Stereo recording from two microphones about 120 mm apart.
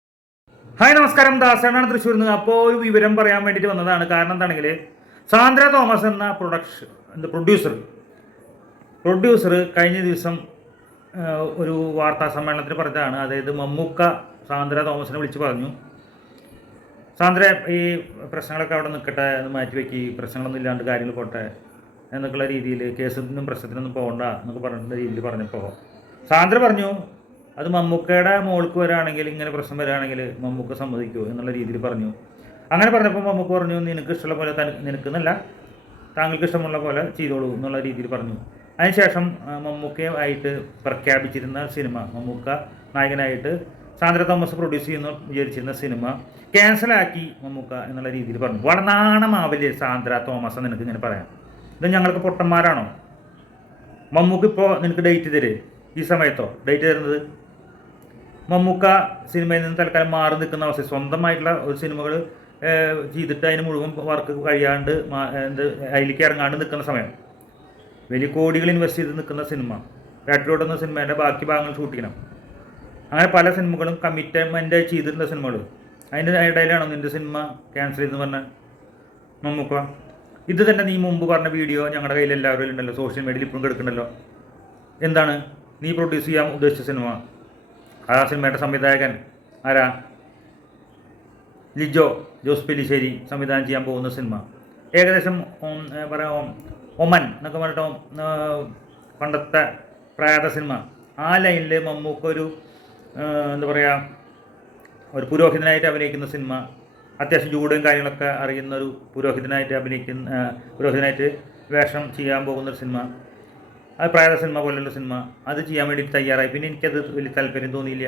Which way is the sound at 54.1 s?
30° left (ahead or behind).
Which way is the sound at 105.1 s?
30° left (ahead or behind).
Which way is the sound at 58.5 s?
30° left (ahead or behind).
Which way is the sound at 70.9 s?
30° left (ahead or behind).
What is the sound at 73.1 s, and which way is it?
A man's voice, 30° left (ahead or behind).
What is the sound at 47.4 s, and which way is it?
A man's voice, 30° left (ahead or behind).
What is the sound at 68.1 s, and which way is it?
A man's voice, 30° left (ahead or behind).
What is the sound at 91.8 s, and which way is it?
A man's voice, 30° left (ahead or behind).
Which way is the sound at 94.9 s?
30° left (ahead or behind).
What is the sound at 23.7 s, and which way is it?
A man's voice, 30° left (ahead or behind).